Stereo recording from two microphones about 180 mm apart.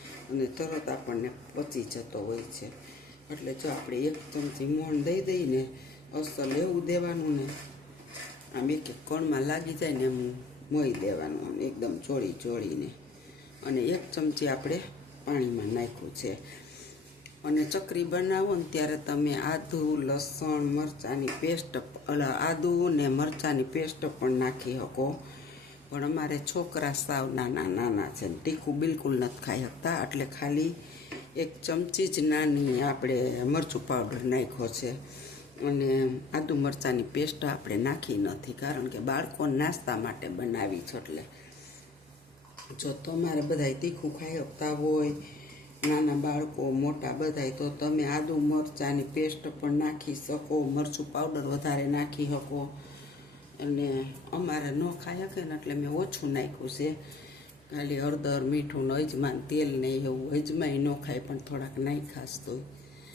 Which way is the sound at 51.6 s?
65° left (ahead or behind).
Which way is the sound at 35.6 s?
60° left (ahead or behind).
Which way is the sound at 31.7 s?
70° left (ahead or behind).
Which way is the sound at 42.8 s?
55° left (ahead or behind).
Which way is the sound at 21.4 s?
60° left (ahead or behind).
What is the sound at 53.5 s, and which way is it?
Speech, 60° left (ahead or behind).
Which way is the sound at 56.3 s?
65° left (ahead or behind).